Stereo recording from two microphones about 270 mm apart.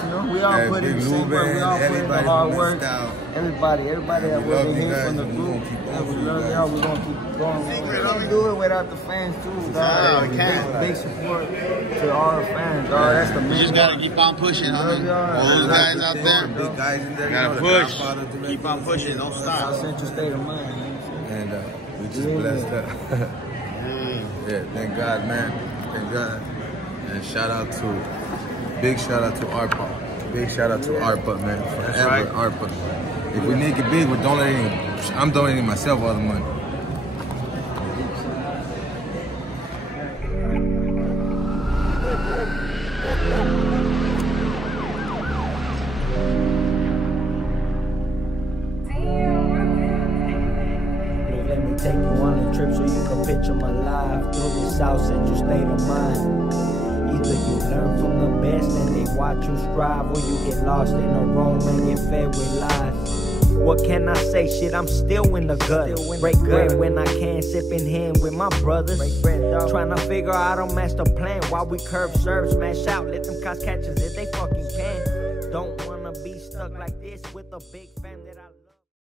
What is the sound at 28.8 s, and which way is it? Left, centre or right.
Speech, centre.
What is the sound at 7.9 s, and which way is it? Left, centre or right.
Speech, centre.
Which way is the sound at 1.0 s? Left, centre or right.
Centre.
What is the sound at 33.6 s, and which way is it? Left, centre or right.
Speech, centre.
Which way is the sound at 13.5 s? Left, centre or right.
Centre.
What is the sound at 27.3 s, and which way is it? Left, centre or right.
Speech, centre.